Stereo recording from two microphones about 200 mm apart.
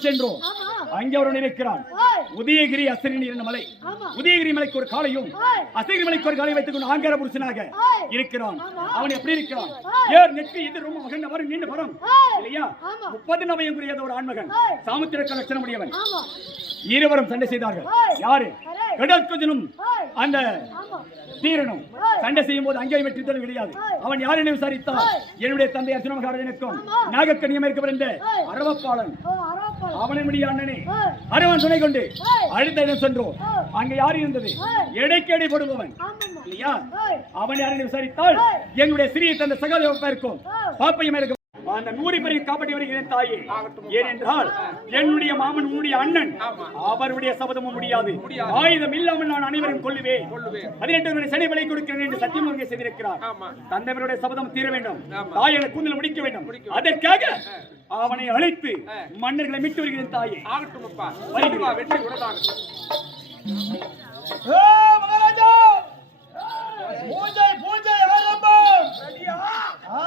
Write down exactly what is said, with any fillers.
சென்றோம். அங்கே அவர் நினைக்கிறான் உதயகிரி அசரின் இரண்டு மலை, உதயகிரி மலைக்கு ஒரு காலையும் அசகிரி மலைக்கு ஒரு காலை வைத்துக் கொண்டு ஆங்கார புருஷனாக இருக்கிறான். அவன் எப்படி இருக்கிறான்? ஏர் நெற்றி இது ரொம்ப மகன் அவர் நீண்ட பரம் இல்லையா? முப்பது நவயம் குறியாத ஒரு ஆண்மகன், சாமுத்திரக்க லட்சணம் உடையவன். இருவரும் சண்டை செய்தார்கள். யாரு? கடற்குஜனும் அந்த தீரனும் சண்டை செய்யும் போது அங்கே வெற்றி தர கிடையாது. அவன் யார் என்று விசாரித்தார். என்னுடைய தந்தை அர்ஜுனமகாரனுக்கும் நாகக்கண்ணியம் இருக்க அரவப்பாளன், அவனுடைய அண்ணனே அரவன் துணை கொண்டு அடுத்த இடம் சென்றோம். அங்கே யார் இருந்தது? எடைக்கு எடை போடுபவன் இல்லையா? அவன் யார் என்று விசாரித்தால் என்னுடைய சிறிய தந்தை சகாதேவப்பா இருக்கும், பாப்பையும் இருக்கும். அந்த நூறு பேரை காப்பாற்றி வருகிறேன் தாயே. ஏனென்றால் என்னுடைய மாமன் உன்னுடைய அண்ணன், அவருடைய சபதமும் முடியாது. ஆயுதம் இல்லாமல் நான் அனைவரும் கொள்ளுவேன். பதினெட்டு சனி விலை கொடுக்கிறேன் என்று சத்தியம் ஒருங்கே செய்திருக்கிறார். தந்தைவருடைய சபதம் தீர வேண்டும், தாயை கூந்தல் முடிக்க வேண்டும். அதற்காக அவனை அழைத்து மன்னர்களை மீட்டு வருகிறேன் தாயே. ஆகட்டும் அப்பா, வெற்றி உனதாகட்டும். பூஜை பூஜை ஆரம்பம்.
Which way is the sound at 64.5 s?
25° right (ahead or behind).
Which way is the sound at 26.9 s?
20° left (ahead or behind).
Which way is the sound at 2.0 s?
20° left (ahead or behind).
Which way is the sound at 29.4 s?
20° left (ahead or behind).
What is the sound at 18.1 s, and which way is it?
A man's voice, 10° left (ahead or behind).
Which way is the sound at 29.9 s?
5° left (ahead or behind).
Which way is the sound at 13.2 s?
5° left (ahead or behind).